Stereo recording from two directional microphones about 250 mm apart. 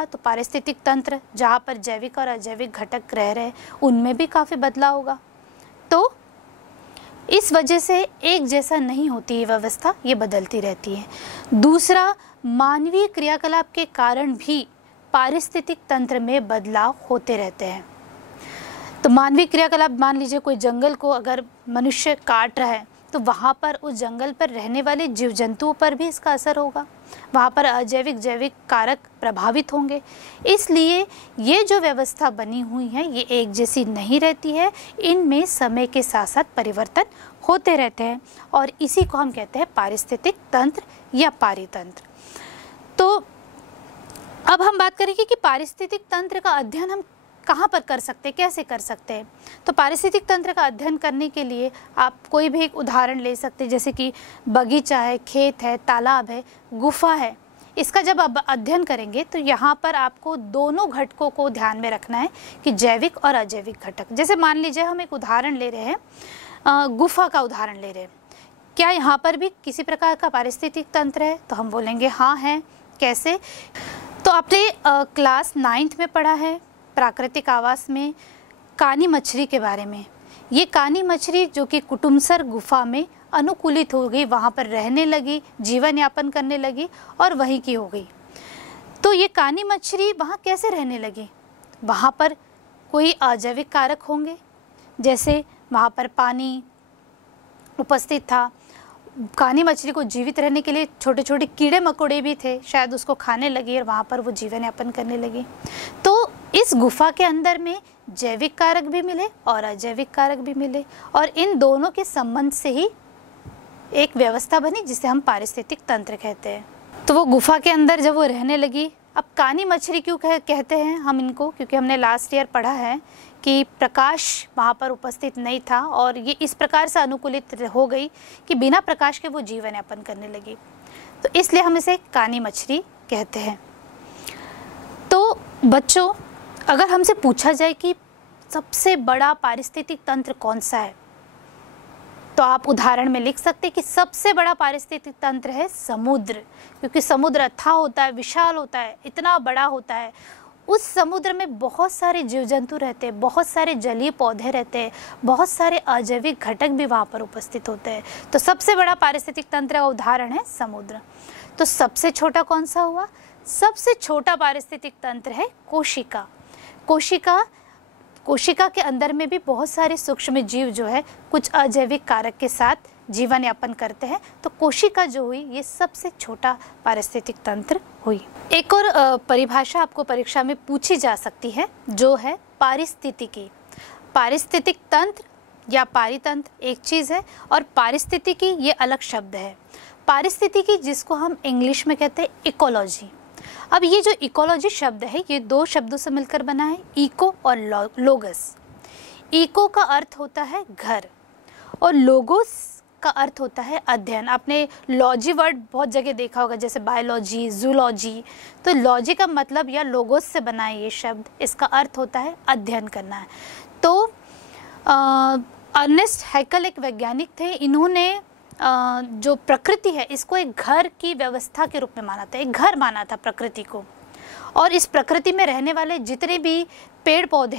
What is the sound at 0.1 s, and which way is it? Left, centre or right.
A woman's voice, centre.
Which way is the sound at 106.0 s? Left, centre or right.
Centre.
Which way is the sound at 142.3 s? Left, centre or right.
Centre.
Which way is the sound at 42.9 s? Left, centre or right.
Centre.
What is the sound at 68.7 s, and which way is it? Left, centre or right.
A woman's voice, centre.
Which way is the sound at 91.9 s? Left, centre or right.
Centre.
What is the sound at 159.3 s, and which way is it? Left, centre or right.
A woman's voice, centre.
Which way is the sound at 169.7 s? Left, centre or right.
Centre.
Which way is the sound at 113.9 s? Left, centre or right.
Centre.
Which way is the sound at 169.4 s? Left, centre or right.
Centre.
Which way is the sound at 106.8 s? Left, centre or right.
Centre.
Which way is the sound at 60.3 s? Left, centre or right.
Left.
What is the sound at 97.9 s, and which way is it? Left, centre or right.
A woman's voice, centre.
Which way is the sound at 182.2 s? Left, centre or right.
Centre.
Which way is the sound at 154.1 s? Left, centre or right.
Left.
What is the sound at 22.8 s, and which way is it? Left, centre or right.
A woman's voice, centre.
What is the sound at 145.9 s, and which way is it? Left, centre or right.
A woman's voice, left.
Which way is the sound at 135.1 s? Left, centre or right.
Centre.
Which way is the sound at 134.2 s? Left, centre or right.
Centre.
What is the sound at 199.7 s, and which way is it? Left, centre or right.
A woman's voice, centre.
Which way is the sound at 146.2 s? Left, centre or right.
Centre.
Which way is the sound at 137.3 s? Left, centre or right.
Centre.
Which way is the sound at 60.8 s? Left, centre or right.
Centre.